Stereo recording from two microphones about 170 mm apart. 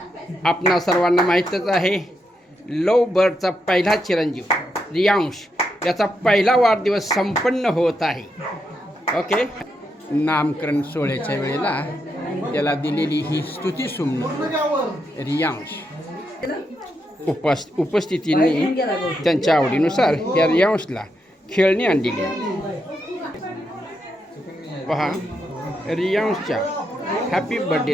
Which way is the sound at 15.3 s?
15° left (ahead or behind).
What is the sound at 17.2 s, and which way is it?
Speech, 5° left (ahead or behind).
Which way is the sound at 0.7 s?
Centre (ahead or behind).